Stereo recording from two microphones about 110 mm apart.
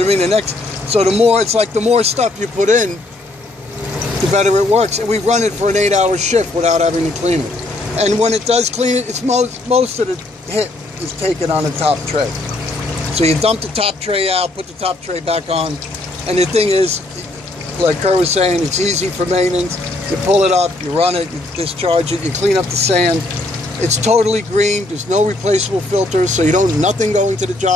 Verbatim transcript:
I mean, the next, so the more, it's like the more stuff you put in, the better it works. And we run it for an eight hour shift without having to clean it. And when it does clean it, it's most, most of the hit is taken on the top tray. So you dump the top tray out, put the top tray back on. And the thing is, like Kurt was saying, it's easy for maintenance. You pull it up, you run it, you discharge it, you clean up the sand. It's totally green. There's no replaceable filters, so you don't, nothing going to the job.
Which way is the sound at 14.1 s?
60° right (ahead or behind).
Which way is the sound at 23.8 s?
90° right.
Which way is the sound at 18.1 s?
70° right (ahead or behind).